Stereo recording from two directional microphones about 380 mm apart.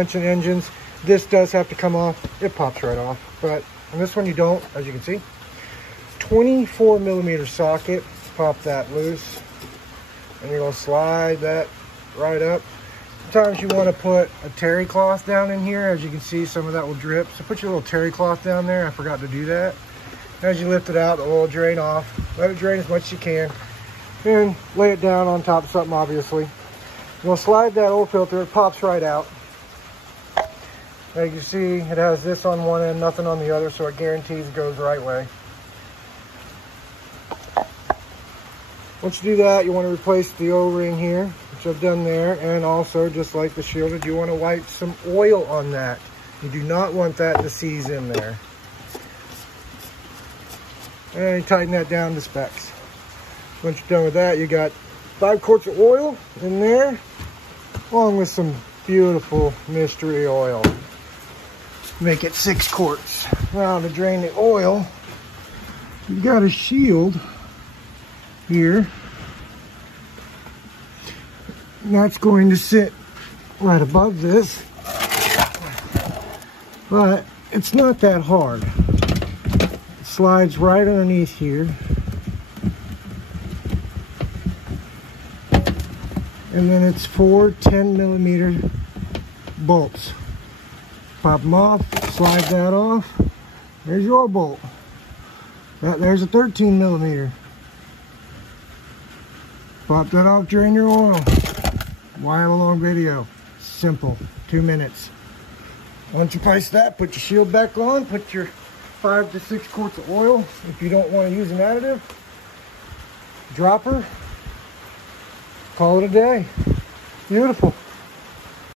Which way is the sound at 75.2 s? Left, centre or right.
Centre.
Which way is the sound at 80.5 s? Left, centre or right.
Centre.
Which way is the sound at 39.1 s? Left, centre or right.
Centre.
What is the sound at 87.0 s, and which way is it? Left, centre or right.
Speech, centre.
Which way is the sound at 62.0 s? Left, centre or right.
Centre.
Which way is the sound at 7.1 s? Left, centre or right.
Centre.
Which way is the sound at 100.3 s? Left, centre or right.
Left.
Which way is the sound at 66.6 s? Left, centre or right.
Centre.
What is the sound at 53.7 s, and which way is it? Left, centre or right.
Speech, centre.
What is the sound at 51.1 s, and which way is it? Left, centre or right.
Speech, centre.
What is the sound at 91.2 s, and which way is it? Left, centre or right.
Speech, centre.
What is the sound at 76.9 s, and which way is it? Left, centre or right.
Speech, centre.